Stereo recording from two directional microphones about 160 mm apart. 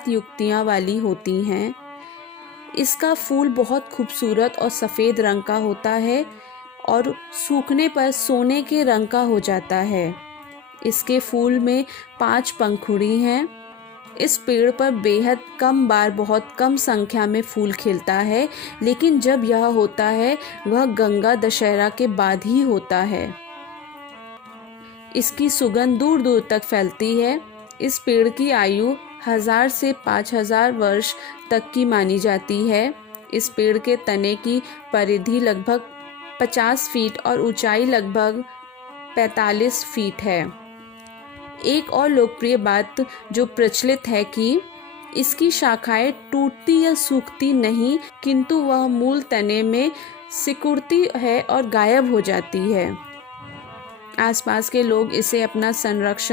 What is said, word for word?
युक्तियाँ वाली होती हैं। इसका फूल बहुत खूबसूरत और सफ़ेद रंग का होता है और सूखने पर सोने के रंग का हो जाता है। इसके फूल में पांच पंखुड़ी हैं। इस पेड़ पर बेहद कम बार बहुत कम संख्या में फूल खिलता है, लेकिन जब यह होता है वह गंगा दशहरा के बाद ही होता है। इसकी सुगंध दूर दूर तक फैलती है। इस पेड़ की आयु हजार से पाँच हजार वर्ष तक की मानी जाती है। इस पेड़ के तने की परिधि लगभग पचास फीट और ऊंचाई लगभग पैंतालीस फीट है। एक और लोकप्रिय बात जो प्रचलित है कि इसकी शाखाएं टूटती या सूखती नहीं, किंतु वह मूल तने में सिकुड़ती है और गायब हो जाती है। आसपास के लोग इसे अपना संरक्षण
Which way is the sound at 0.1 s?
75° left (ahead or behind).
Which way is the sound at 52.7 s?
85° left.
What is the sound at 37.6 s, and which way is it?
Speech, 85° left.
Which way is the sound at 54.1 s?
85° left.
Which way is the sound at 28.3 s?
85° left.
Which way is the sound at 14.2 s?
75° left (ahead or behind).